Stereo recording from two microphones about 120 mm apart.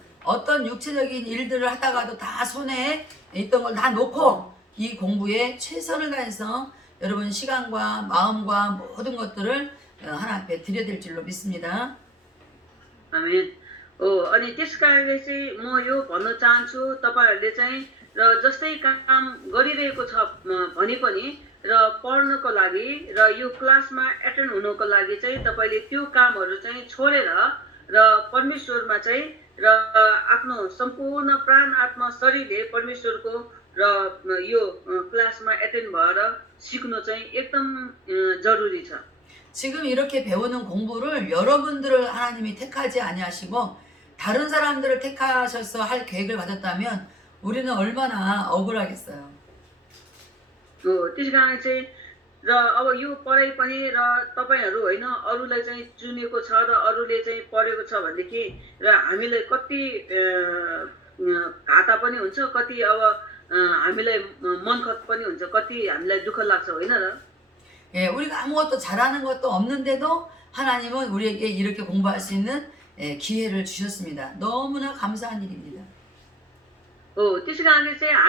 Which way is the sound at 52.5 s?
15° right (ahead or behind).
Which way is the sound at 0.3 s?
5° right (ahead or behind).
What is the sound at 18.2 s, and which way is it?
Speech, 45° left (ahead or behind).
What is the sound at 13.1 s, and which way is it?
Speech, 45° left (ahead or behind).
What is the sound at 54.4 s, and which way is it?
Speech, 40° left (ahead or behind).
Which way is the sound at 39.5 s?
Centre (ahead or behind).